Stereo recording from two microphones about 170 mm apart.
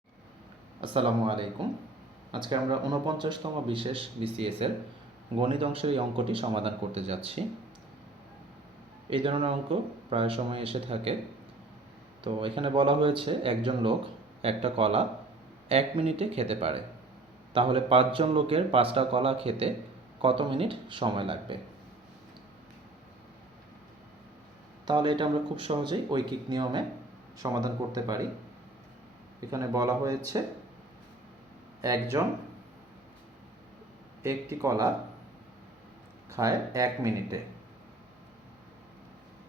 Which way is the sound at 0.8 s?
30° right (ahead or behind).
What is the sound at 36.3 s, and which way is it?
Speech, 15° right (ahead or behind).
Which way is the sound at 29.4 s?
20° right (ahead or behind).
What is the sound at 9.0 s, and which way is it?
Speech, 30° right (ahead or behind).